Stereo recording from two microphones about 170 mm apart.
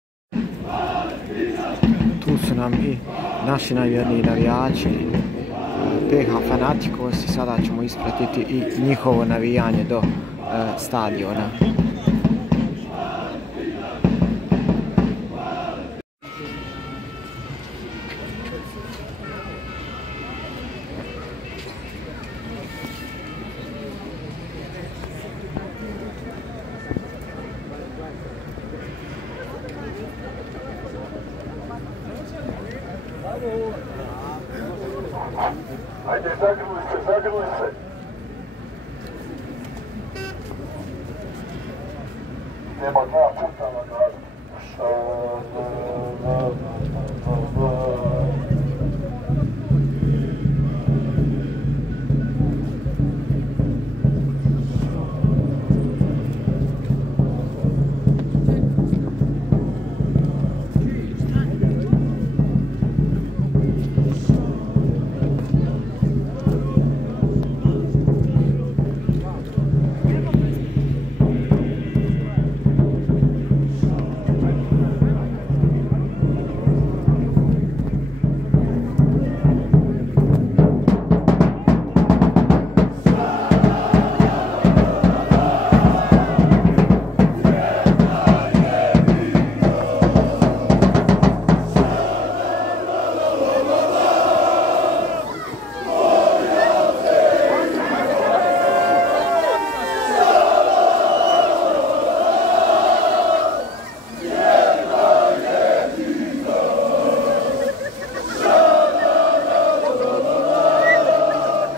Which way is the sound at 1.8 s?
10° right (ahead or behind).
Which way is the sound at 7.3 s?
5° right (ahead or behind).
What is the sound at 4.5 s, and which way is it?
Speech, 5° right (ahead or behind).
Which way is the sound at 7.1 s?
20° left (ahead or behind).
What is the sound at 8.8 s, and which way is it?
Speech, 10° right (ahead or behind).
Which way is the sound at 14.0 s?
10° right (ahead or behind).